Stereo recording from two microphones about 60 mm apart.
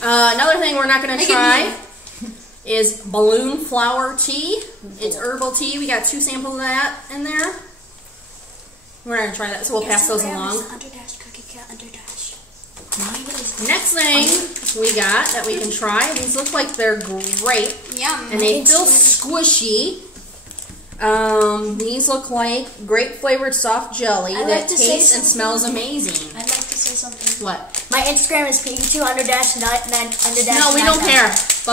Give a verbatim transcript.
Uh, another thing we're not going to try is balloon flower tea. It's herbal tea. We got two samples of that in there. We're not going to try that, so we'll pass those along. Next thing we got that we can try, these look like they're great. Yum. And they feel squishy. Um, these look like grape flavored soft jelly I'd that like tastes and smells amazing. I'd like to say something. What? My Instagram is Pikachu under dash nine under dash. No, we don't care.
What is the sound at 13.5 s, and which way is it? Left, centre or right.
A woman's voice, left.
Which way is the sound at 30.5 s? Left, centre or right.
Centre.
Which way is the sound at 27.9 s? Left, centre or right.
Right.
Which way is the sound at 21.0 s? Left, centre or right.
Centre.